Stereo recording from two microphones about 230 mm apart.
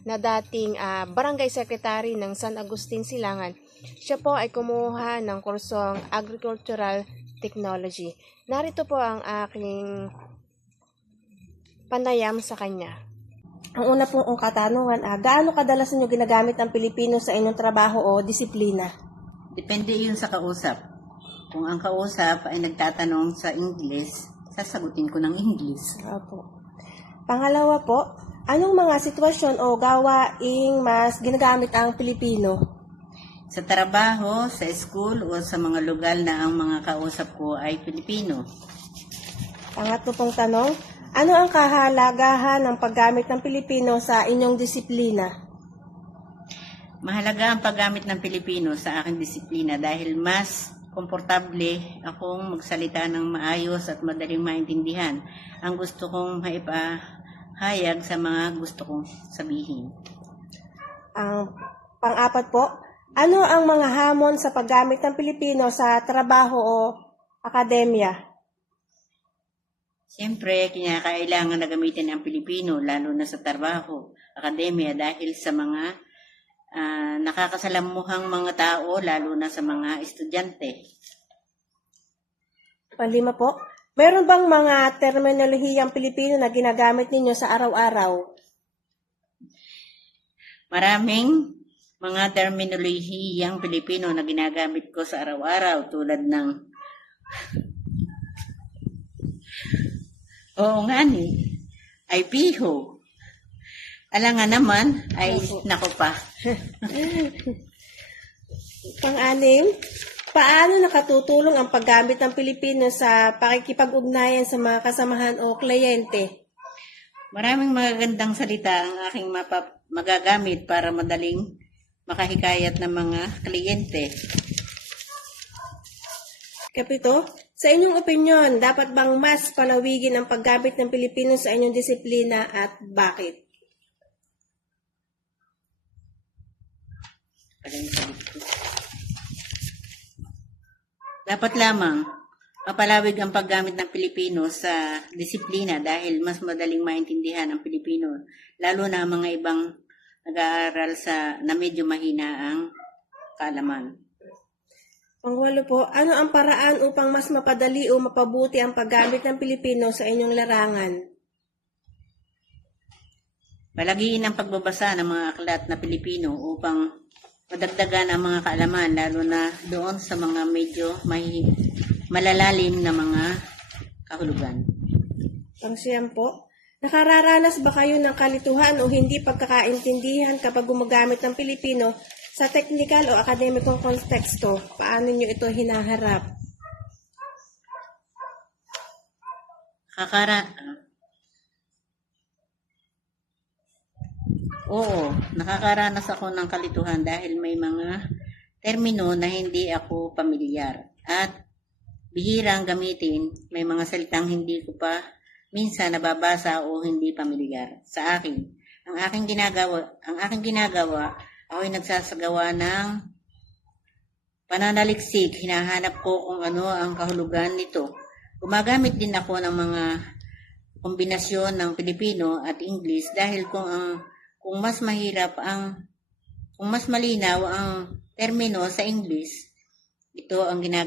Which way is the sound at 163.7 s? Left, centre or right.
Centre.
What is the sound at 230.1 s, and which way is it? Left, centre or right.
A woman's voice, centre.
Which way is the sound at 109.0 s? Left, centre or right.
Left.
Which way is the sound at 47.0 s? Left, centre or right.
Centre.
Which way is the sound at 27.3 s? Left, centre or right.
Centre.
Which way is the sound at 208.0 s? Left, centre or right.
Centre.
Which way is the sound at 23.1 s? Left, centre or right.
Centre.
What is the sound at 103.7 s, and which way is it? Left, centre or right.
Speech, centre.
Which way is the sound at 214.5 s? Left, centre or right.
Centre.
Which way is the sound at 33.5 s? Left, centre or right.
Centre.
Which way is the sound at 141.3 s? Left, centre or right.
Centre.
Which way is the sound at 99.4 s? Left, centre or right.
Centre.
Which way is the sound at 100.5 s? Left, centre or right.
Centre.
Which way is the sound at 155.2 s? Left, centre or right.
Left.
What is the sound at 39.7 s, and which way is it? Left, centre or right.
A woman's voice, centre.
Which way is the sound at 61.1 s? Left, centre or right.
Centre.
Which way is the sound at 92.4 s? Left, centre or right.
Centre.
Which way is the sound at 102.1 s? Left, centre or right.
Centre.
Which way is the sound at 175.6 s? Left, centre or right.
Left.